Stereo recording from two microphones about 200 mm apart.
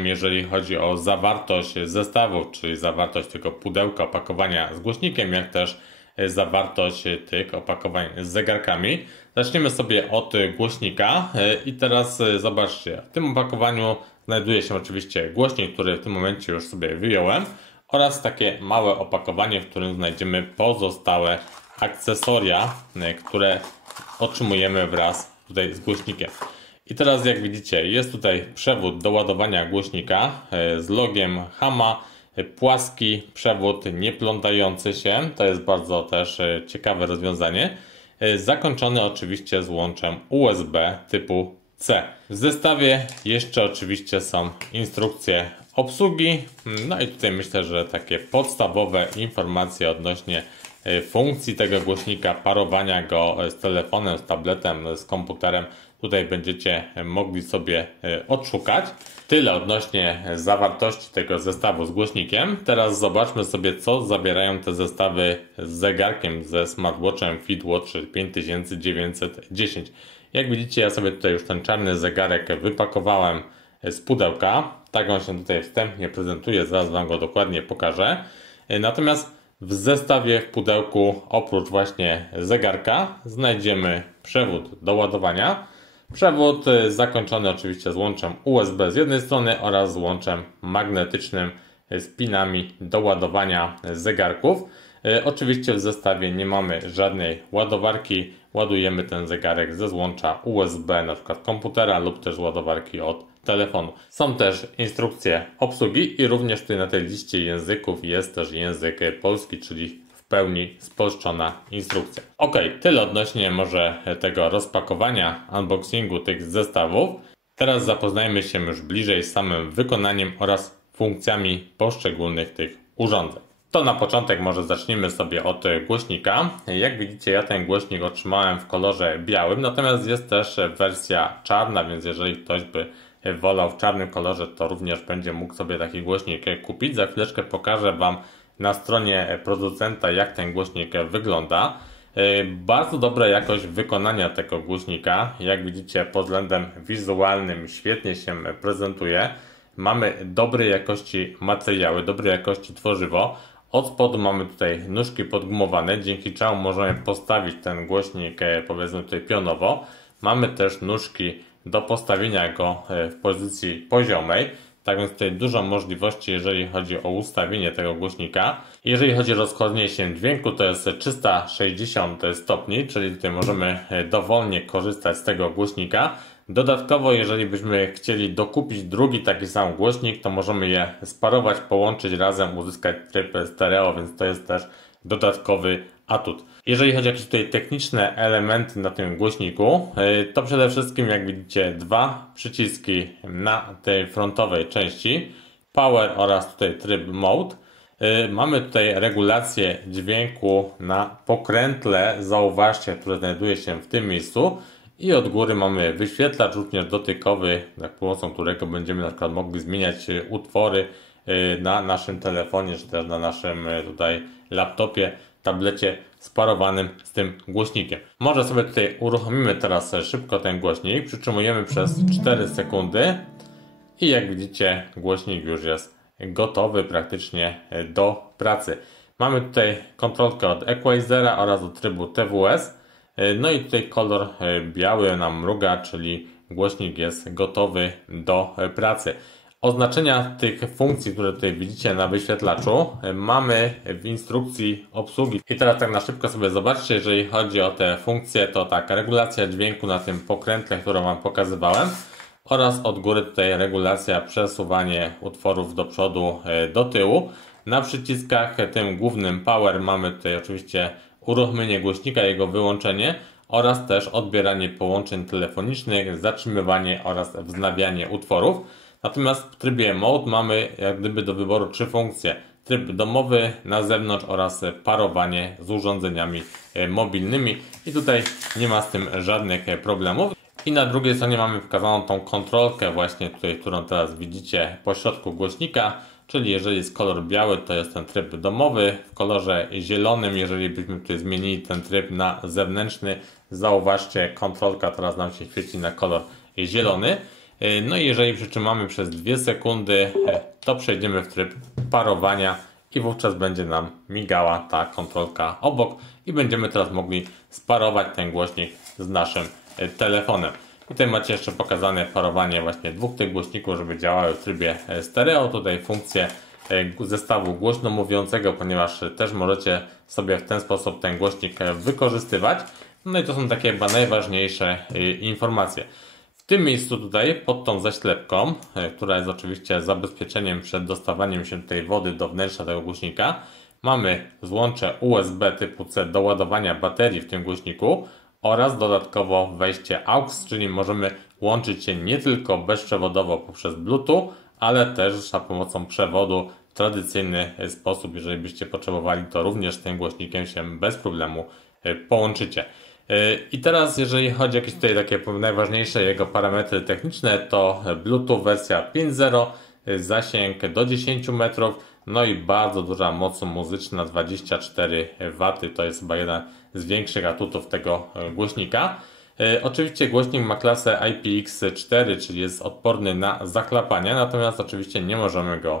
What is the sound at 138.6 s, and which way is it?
Speech, 20° left (ahead or behind).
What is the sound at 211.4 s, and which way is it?
Speech, 25° left (ahead or behind).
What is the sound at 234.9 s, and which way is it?
Speech, 20° left (ahead or behind).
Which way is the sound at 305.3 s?
25° left (ahead or behind).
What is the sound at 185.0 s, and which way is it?
Speech, 30° left (ahead or behind).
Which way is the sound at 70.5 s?
30° left (ahead or behind).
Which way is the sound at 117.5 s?
30° left (ahead or behind).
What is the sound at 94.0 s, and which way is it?
Speech, 25° left (ahead or behind).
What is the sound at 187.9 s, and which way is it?
Speech, 25° left (ahead or behind).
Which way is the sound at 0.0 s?
40° left (ahead or behind).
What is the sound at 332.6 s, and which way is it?
Speech, 25° left (ahead or behind).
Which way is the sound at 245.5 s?
15° left (ahead or behind).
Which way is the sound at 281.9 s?
25° left (ahead or behind).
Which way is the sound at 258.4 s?
30° left (ahead or behind).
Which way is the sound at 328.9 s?
30° left (ahead or behind).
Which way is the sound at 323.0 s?
30° left (ahead or behind).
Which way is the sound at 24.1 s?
35° left (ahead or behind).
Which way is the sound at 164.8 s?
30° left (ahead or behind).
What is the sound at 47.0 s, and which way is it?
Speech, 35° left (ahead or behind).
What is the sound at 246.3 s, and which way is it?
Speech, 30° left (ahead or behind).